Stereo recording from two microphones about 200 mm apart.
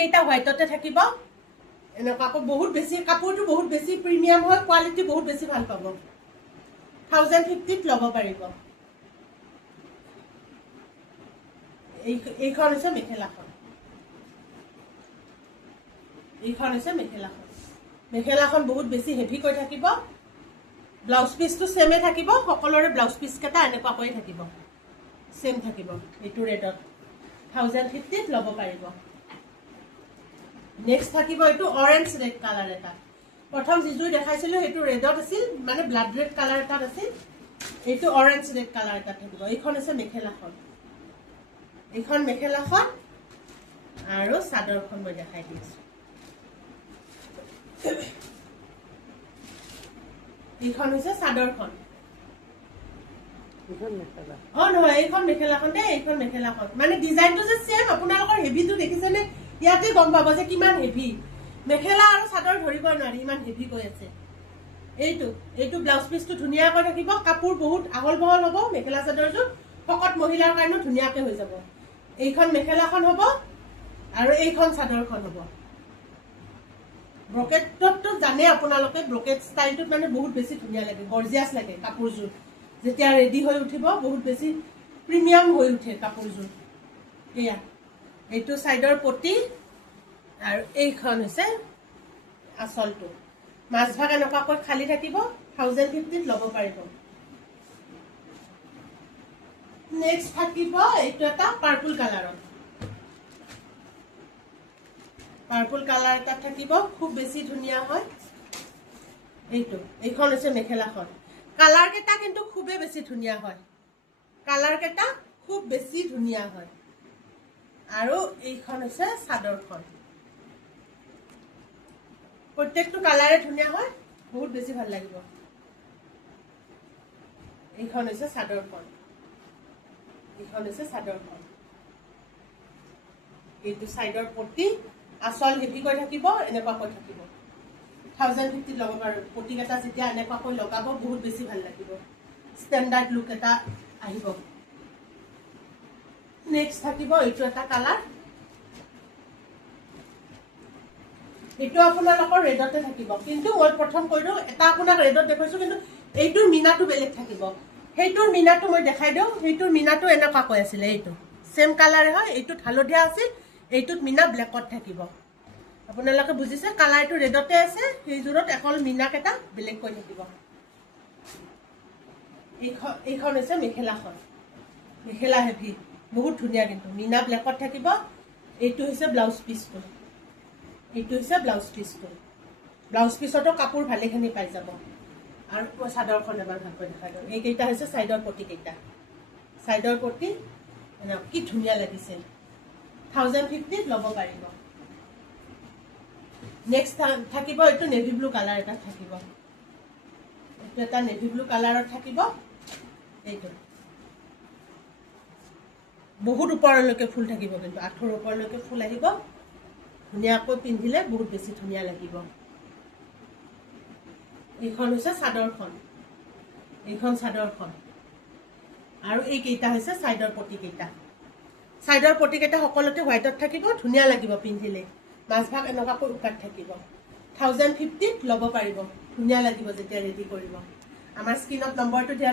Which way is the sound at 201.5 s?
30° left (ahead or behind).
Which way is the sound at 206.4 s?
60° left (ahead or behind).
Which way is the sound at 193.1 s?
35° left (ahead or behind).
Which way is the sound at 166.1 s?
50° left (ahead or behind).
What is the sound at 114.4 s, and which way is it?
A woman's voice, 45° left (ahead or behind).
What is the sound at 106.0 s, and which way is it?
A woman's voice, 30° left (ahead or behind).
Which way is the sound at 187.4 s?
35° left (ahead or behind).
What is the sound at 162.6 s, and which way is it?
Speech, 60° left (ahead or behind).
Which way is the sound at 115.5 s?
25° left (ahead or behind).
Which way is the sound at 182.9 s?
40° left (ahead or behind).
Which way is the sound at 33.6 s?
25° left (ahead or behind).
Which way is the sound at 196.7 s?
30° left (ahead or behind).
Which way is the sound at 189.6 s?
35° left (ahead or behind).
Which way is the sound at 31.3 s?
25° left (ahead or behind).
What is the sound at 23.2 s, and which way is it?
A woman's voice, 30° left (ahead or behind).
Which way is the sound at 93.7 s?
45° left (ahead or behind).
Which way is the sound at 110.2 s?
35° left (ahead or behind).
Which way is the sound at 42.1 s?
35° left (ahead or behind).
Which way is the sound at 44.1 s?
35° left (ahead or behind).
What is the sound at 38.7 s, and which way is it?
A woman's voice, 30° left (ahead or behind).